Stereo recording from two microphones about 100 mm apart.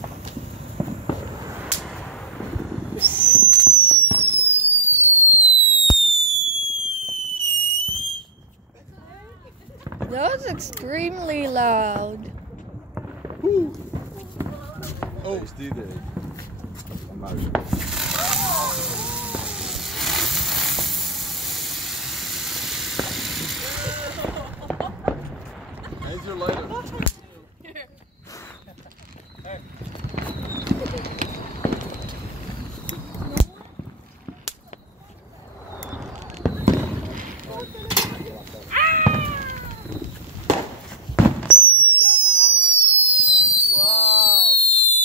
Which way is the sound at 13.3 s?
90° right.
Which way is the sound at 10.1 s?
90° right.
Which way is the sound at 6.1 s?
Centre (ahead or behind).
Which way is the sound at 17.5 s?
Centre (ahead or behind).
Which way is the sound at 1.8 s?
5° left (ahead or behind).